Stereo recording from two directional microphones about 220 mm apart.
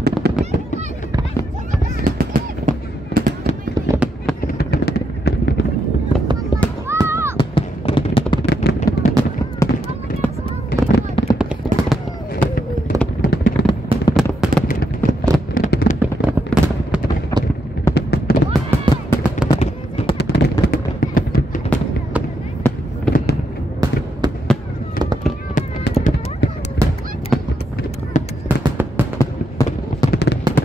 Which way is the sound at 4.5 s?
45° left (ahead or behind).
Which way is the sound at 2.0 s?
40° right (ahead or behind).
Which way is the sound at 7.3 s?
25° left (ahead or behind).